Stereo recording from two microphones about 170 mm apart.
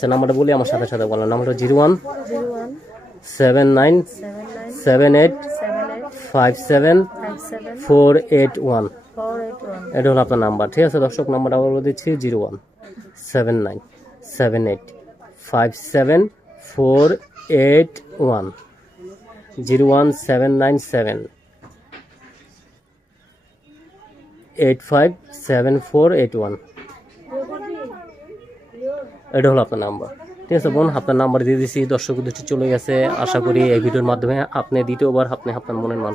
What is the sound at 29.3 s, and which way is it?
A man's voice, 15° left (ahead or behind).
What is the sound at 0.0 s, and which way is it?
Speech, 30° left (ahead or behind).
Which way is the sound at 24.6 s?
15° left (ahead or behind).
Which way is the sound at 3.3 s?
20° left (ahead or behind).